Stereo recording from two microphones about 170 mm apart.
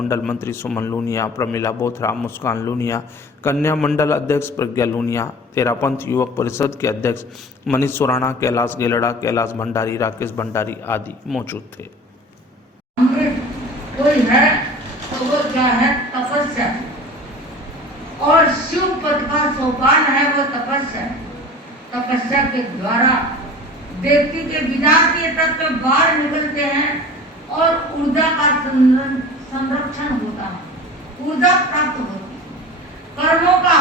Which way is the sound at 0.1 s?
15° left (ahead or behind).